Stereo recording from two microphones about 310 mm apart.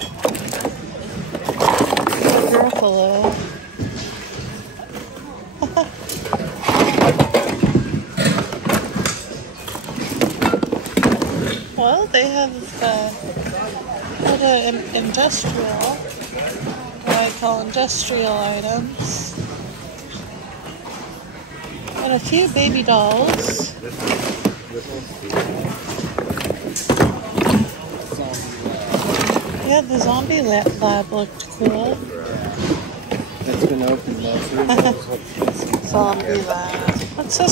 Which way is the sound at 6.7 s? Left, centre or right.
Centre.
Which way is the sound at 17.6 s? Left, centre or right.
Right.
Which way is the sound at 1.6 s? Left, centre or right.
Centre.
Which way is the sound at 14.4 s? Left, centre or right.
Right.